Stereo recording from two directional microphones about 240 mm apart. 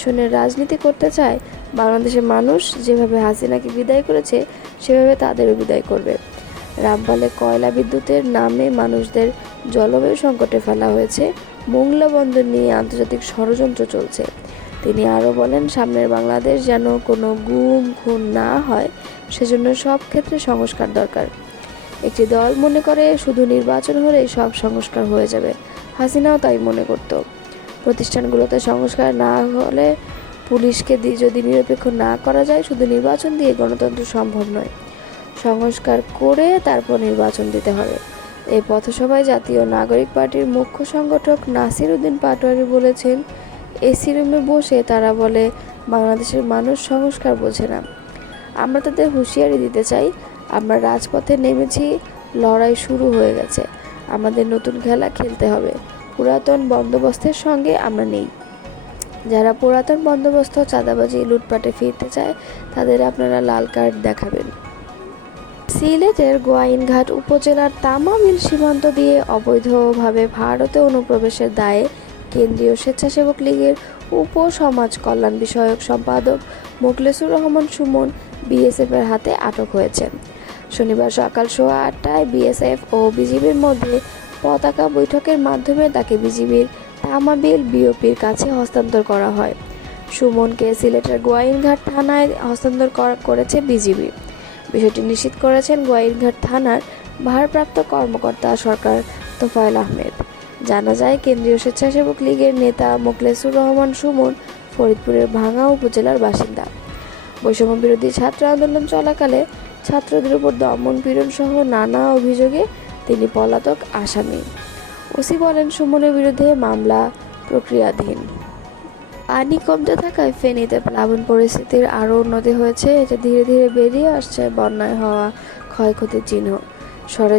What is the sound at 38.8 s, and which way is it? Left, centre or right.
Speech, left.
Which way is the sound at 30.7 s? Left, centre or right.
Left.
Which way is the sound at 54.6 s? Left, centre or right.
Left.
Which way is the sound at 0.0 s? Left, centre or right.
Left.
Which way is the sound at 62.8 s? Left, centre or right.
Left.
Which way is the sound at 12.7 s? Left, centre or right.
Left.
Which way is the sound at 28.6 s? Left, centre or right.
Left.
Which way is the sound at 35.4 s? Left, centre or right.
Left.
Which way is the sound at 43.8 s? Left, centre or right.
Left.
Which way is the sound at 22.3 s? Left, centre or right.
Left.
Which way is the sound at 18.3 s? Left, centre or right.
Left.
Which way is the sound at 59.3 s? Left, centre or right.
Left.